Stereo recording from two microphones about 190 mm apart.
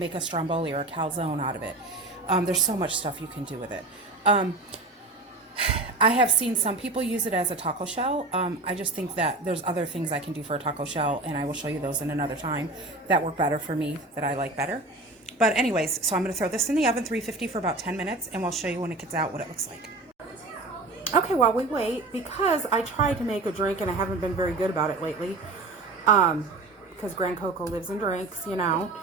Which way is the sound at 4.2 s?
35° right (ahead or behind).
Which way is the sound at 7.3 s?
30° right (ahead or behind).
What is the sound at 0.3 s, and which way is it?
A woman's voice, 30° right (ahead or behind).